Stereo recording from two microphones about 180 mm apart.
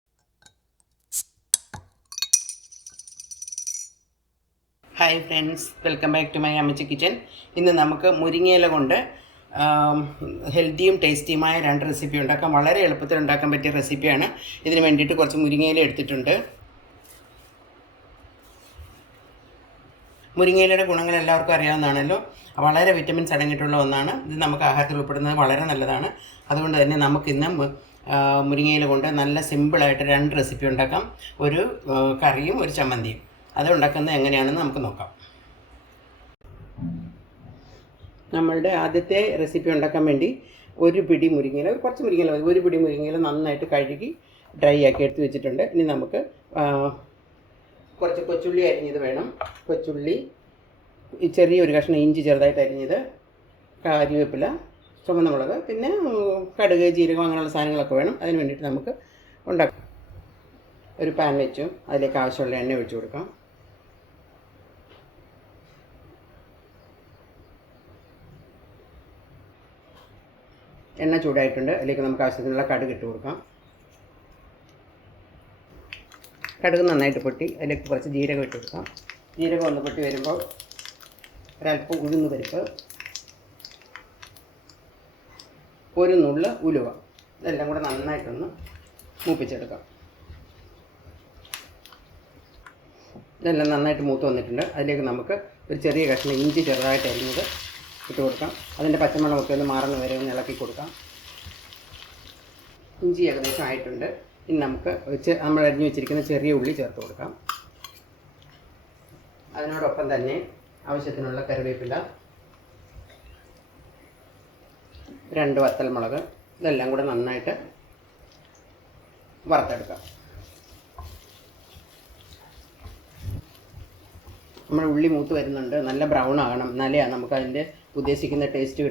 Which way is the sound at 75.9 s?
5° left (ahead or behind).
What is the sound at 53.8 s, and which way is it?
Speech, 50° right (ahead or behind).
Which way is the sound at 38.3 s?
30° right (ahead or behind).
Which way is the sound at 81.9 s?
5° left (ahead or behind).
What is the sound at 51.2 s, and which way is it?
Speech, 45° right (ahead or behind).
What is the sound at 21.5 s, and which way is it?
Speech, 40° left (ahead or behind).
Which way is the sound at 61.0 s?
40° right (ahead or behind).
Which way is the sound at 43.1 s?
50° right (ahead or behind).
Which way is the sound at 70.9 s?
45° right (ahead or behind).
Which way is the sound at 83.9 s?
Centre (ahead or behind).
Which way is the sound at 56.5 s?
45° right (ahead or behind).